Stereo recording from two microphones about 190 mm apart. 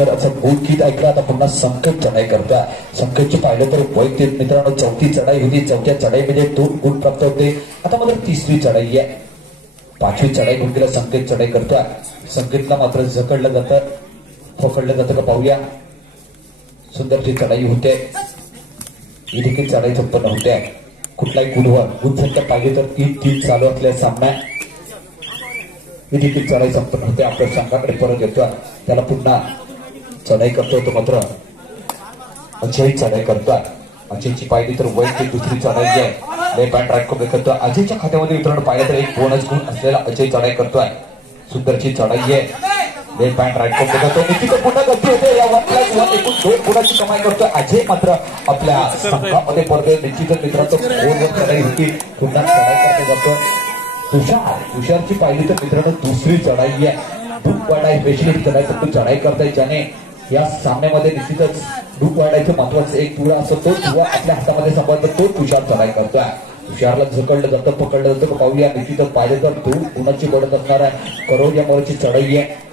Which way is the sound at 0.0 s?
60° right (ahead or behind).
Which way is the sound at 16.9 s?
65° right (ahead or behind).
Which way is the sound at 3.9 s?
65° right (ahead or behind).